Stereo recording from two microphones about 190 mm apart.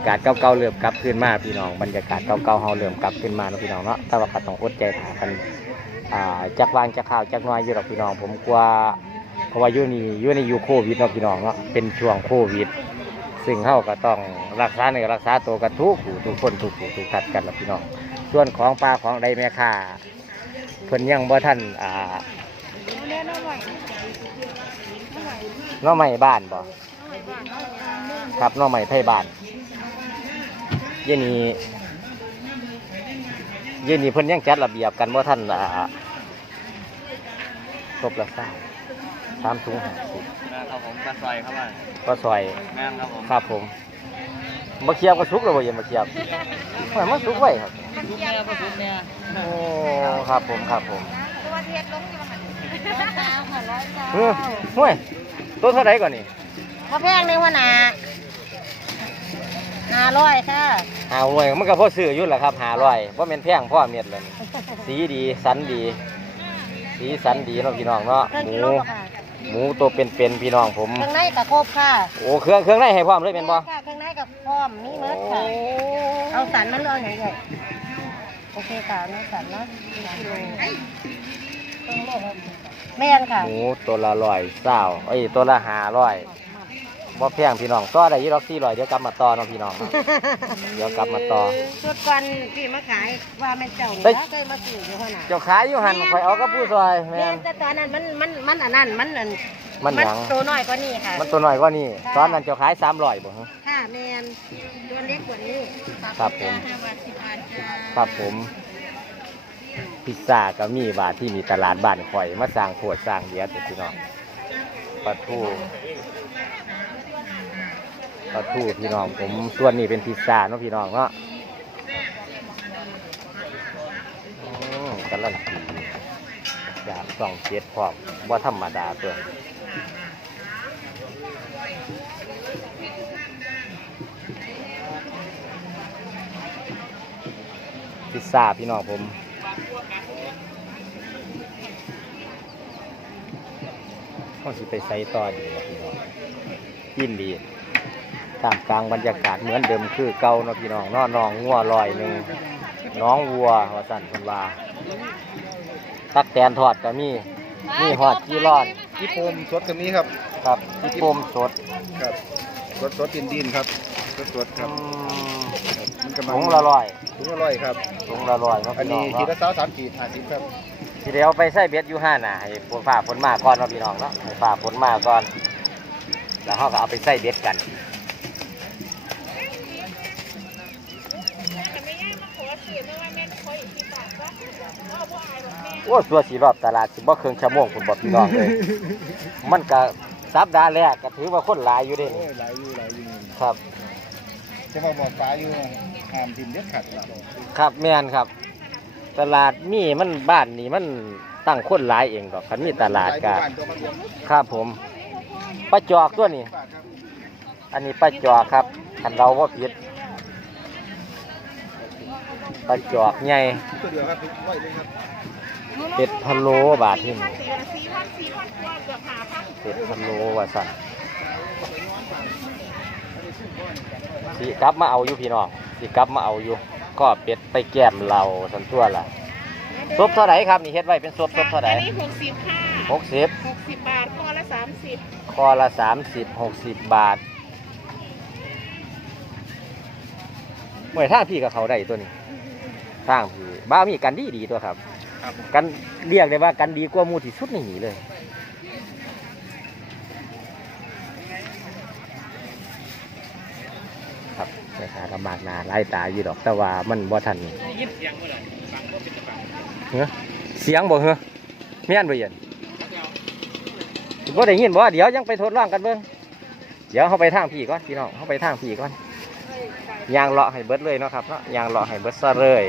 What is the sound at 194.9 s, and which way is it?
Speech, 45° left (ahead or behind).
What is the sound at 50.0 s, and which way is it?
Speech, 10° left (ahead or behind).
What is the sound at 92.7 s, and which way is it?
Speech, 40° left (ahead or behind).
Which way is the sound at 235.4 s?
5° right (ahead or behind).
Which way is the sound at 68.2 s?
10° left (ahead or behind).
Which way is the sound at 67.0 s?
5° left (ahead or behind).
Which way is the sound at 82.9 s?
10° left (ahead or behind).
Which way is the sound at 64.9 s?
5° left (ahead or behind).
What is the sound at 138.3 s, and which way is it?
Speech, 10° right (ahead or behind).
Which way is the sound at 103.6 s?
55° left (ahead or behind).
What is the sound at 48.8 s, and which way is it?
Speech, 25° left (ahead or behind).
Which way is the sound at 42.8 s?
15° left (ahead or behind).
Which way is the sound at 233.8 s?
40° left (ahead or behind).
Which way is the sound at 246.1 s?
20° left (ahead or behind).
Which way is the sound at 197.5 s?
15° right (ahead or behind).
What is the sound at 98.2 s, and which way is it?
A woman's voice, 25° left (ahead or behind).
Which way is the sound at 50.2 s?
5° right (ahead or behind).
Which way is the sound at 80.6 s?
55° left (ahead or behind).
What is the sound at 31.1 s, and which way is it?
Speech, 25° right (ahead or behind).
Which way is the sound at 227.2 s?
Centre (ahead or behind).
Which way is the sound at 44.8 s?
5° left (ahead or behind).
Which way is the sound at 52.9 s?
15° left (ahead or behind).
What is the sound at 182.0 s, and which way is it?
Clip-clop, 35° left (ahead or behind).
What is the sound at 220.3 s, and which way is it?
Speech, 10° right (ahead or behind).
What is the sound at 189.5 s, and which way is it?
Speech, 5° right (ahead or behind).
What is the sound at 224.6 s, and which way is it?
Speech, 5° left (ahead or behind).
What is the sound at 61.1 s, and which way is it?
Speech, centre (ahead or behind).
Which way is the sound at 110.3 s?
15° right (ahead or behind).